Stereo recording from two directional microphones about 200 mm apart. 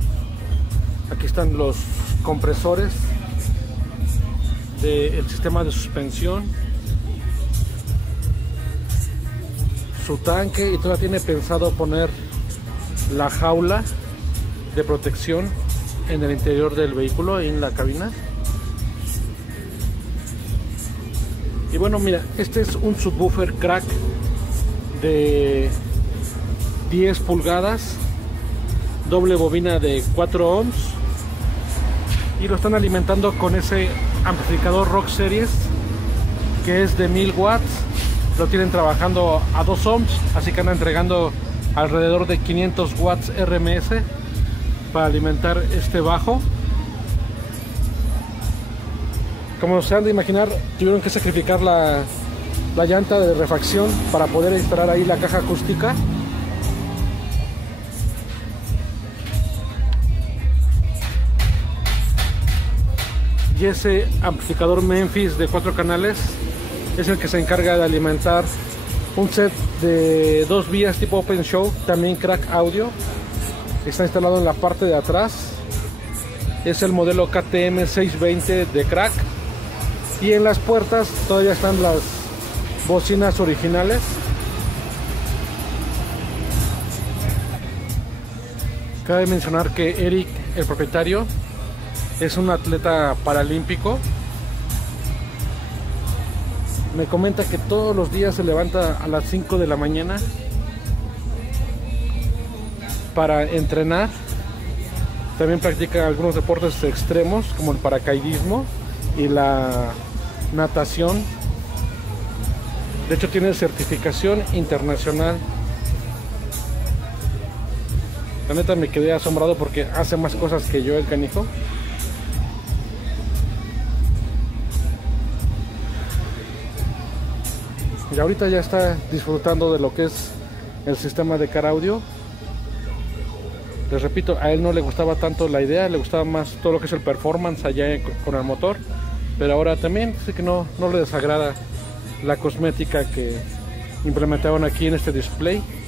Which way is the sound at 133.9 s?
Centre (ahead or behind).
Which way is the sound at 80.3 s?
15° left (ahead or behind).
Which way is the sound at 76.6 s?
5° left (ahead or behind).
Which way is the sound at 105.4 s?
Centre (ahead or behind).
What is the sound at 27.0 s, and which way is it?
Speech, 5° left (ahead or behind).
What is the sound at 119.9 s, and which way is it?
Speech, 10° left (ahead or behind).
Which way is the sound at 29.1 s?
Centre (ahead or behind).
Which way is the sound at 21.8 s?
10° left (ahead or behind).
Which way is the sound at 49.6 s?
5° left (ahead or behind).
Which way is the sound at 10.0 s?
15° left (ahead or behind).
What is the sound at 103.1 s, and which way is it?
Speech, 5° left (ahead or behind).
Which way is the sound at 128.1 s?
15° left (ahead or behind).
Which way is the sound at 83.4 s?
10° left (ahead or behind).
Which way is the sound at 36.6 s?
5° left (ahead or behind).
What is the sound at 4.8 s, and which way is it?
Speech, 5° left (ahead or behind).